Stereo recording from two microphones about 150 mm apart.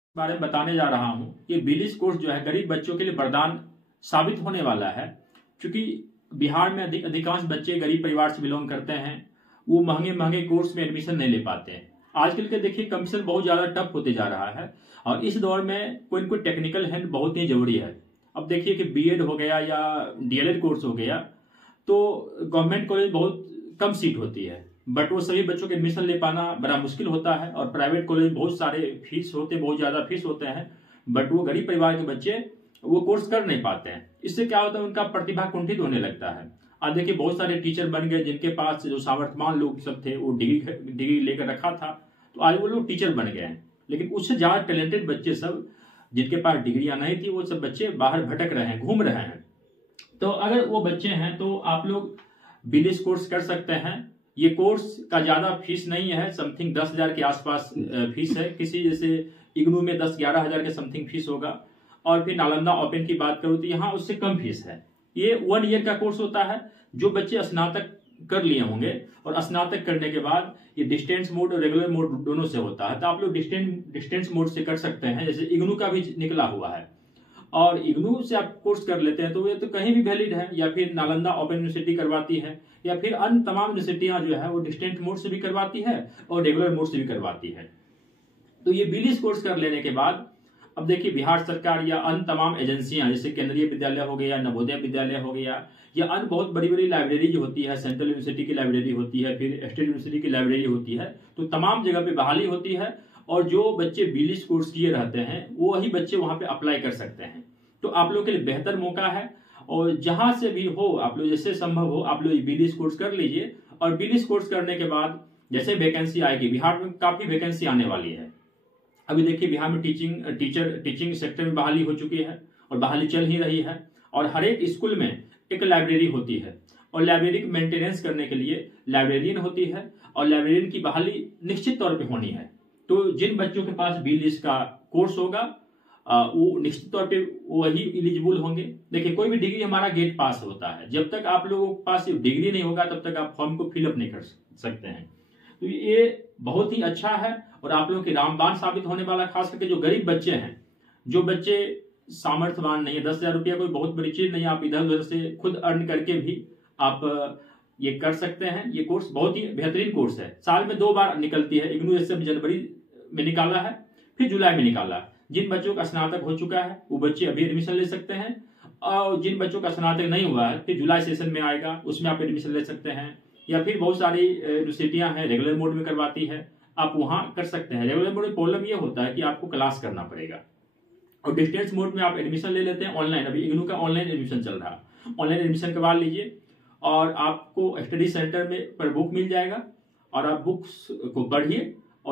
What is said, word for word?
बारे में बताने जा रहा हूं। ये बिलिस कोर्स जो है गरीब बच्चों के लिए वरदान साबित होने वाला है, क्योंकि बिहार में अधिक अधिकांश बच्चे गरीब परिवार से बिलोंग करते हैं, वो महंगे महंगे कोर्स में एडमिशन नहीं ले पाते हैं। आजकल के देखिए कंपटीशन बहुत ज्यादा टफ होते जा रहा है और इस दौर में कोई न कोई टेक्निकल हैंड बहुत ही जरूरी है। अब देखिए कि बीएड हो गया या डीएलएड कोर्स हो गया तो गवर्नमेंट कॉलेज बहुत कम सीट होती है, बट वो सभी बच्चों के एडमिशन ले पाना बड़ा मुश्किल होता है। और प्राइवेट कॉलेज बहुत सारे फीस होते बहुत ज्यादा फीस होते हैं, बट वो गरीब परिवार के बच्चे वो कोर्स कर नहीं पाते हैं। इससे क्या होता है, उनका प्रतिभा कुंठित होने लगता है। आज देखिए बहुत सारे टीचर बन गए जिनके पास जो सामर्थ्यवान लोग सब थे वो डिग्री डिग्री लेकर रखा था, तो आज वो लोग टीचर बन गए हैं। लेकिन उससे ज्यादा टैलेंटेड बच्चे सब जिनके पास डिग्रियां नहीं थी वो सब बच्चे बाहर भटक रहे हैं, घूम रहे हैं। तो अगर वो बच्चे हैं तो आप लोग बिलिस कोर्स कर सकते हैं। ये कोर्स का ज्यादा फीस नहीं है, समथिंग दस हजार के आसपास फीस है। किसी जैसे इग्नू में दस ग्यारह हजार के समथिंग फीस होगा, और फिर नालंदा ओपन की बात करूं तो यहाँ उससे कम फीस है। ये वन ईयर का कोर्स होता है। जो बच्चे स्नातक कर लिए होंगे और स्नातक करने के बाद ये डिस्टेंस मोड और रेगुलर मोड दोनों से होता है, तो आप लोग डिस्टेंस डिस्टेंस मोड से कर सकते हैं। जैसे इग्नू का भी निकला हुआ है, और इग्नू से आप कोर्स कर लेते हैं तो ये तो कहीं भी वैलिड है, या फिर नालंदा ओपन यूनिवर्सिटी करवाती है, या फिर अन्य तमाम यूनिवर्सिटियां जो है वो डिस्टेंस मोड से भी करवाती है और रेगुलर मोड से भी करवाती है। तो ये बिलिस कोर्स कर लेने के बाद अब देखिए बिहार सरकार या अन्य तमाम एजेंसियां जैसे केंद्रीय विद्यालय हो गया, नवोदय विद्यालय हो गया, या अन्य बहुत बड़ी बड़ी लाइब्रेरी जो होती है, सेंट्रल यूनिवर्सिटी की लाइब्रेरी होती है, फिर स्टेट यूनिवर्सिटी की लाइब्रेरी होती है, तो तमाम जगह पे बहाली होती है। और जो बच्चे बिलिस कोर्स किए रहते हैं वो वही बच्चे वहां पे अप्लाई कर सकते हैं। तो आप लोग के लिए बेहतर मौका है, और जहां से भी हो आप लोग जैसे संभव हो आप लोग बिलिस कोर्स कर लीजिए। और बिलिस कोर्स करने के बाद जैसे वैकेंसी आएगी, बिहार में काफी वैकेंसी आने वाली है। अभी देखिए बिहार में टीचिंग टीचर टीचिंग सेक्टर में बहाली हो चुकी है और बहाली चल ही रही है, और हर एक स्कूल में एक लाइब्रेरी होती है, और लाइब्रेरी की मेंटेनेंस करने के लिए लाइब्रेरियन होती है, और लाइब्रेरियन की बहाली निश्चित तौर पे होनी है। तो जिन बच्चों के पास बिलिस का कोर्स होगा वो निश्चित तौर पे वही एलिजिबल होंगे। देखिए कोई भी डिग्री हमारा गेट पास होता है, जब तक आप लोगों के पास डिग्री नहीं होगा तब तक आप फॉर्म को फिलअप नहीं कर सकते हैं। तो ये बहुत ही अच्छा है और आप लोगों की रामबाण साबित होने वाला, खास करके जो गरीब बच्चे हैं, जो बच्चे सामर्थ्यवान नहीं है। दस हजार रुपया कोई बहुत बड़ी चीज नहीं है, आप इधर उधर से खुद अर्न करके भी आप ये कर सकते हैं। ये कोर्स बहुत ही बेहतरीन कोर्स है, साल में दो बार निकलती है। इग्नू इस जनवरी में निकाला है, फिर जुलाई में निकाला। जिन बच्चों का स्नातक हो चुका है वो बच्चे अभी एडमिशन ले सकते हैं, और जिन बच्चों का स्नातक नहीं हुआ है फिर जुलाई सेशन में आएगा, उसमें आप एडमिशन ले सकते हैं। या फिर बहुत सारी यूनिवर्सिटियां हैं रेगुलर मोड में करवाती है, आप वहां कर सकते हैं। रेगुलर मोड में प्रॉब्लम ये होता है कि आपको क्लास करना पड़ेगा, और डिस्टेंस मोड में आप एडमिशन ले लेते हैं ऑनलाइन। अभी इग्नू का ऑनलाइन एडमिशन चल रहा है, ऑनलाइन एडमिशन करवा लीजिए, और आपको स्टडी सेंटर में पर बुक मिल जाएगा, और आप बुक्स को पढ़िए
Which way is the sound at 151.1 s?
20° left (ahead or behind).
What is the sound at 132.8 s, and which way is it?
A man's voice, 15° left (ahead or behind).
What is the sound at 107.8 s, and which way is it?
A man's voice, 20° left (ahead or behind).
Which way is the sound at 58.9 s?
15° left (ahead or behind).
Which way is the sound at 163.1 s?
20° left (ahead or behind).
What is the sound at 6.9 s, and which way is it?
A man's voice, 20° left (ahead or behind).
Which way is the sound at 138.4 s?
20° left (ahead or behind).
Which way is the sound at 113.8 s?
20° left (ahead or behind).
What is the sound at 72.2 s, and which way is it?
A man's voice, 20° left (ahead or behind).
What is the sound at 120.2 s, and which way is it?
A man's voice, 20° left (ahead or behind).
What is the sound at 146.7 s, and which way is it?
Speech, 25° left (ahead or behind).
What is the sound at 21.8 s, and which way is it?
Speech, 15° left (ahead or behind).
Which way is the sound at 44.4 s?
15° left (ahead or behind).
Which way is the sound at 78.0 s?
20° left (ahead or behind).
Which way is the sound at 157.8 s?
20° left (ahead or behind).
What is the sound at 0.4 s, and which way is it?
A man's voice, 20° left (ahead or behind).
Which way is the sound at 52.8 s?
15° left (ahead or behind).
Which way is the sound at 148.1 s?
25° left (ahead or behind).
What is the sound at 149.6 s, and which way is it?
Speech, centre (ahead or behind).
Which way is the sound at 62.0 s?
15° left (ahead or behind).